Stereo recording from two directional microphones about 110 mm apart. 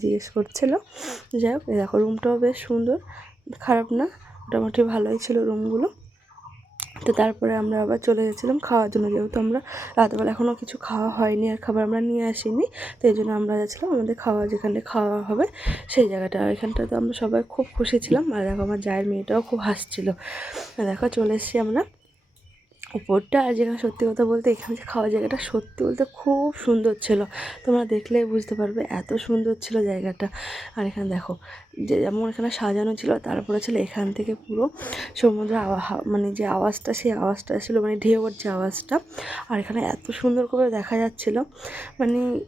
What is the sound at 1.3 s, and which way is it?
Speech, 15° right (ahead or behind).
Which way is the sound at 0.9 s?
Centre (ahead or behind).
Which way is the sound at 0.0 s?
30° right (ahead or behind).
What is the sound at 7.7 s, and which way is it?
Speech, 25° right (ahead or behind).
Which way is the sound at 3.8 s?
10° right (ahead or behind).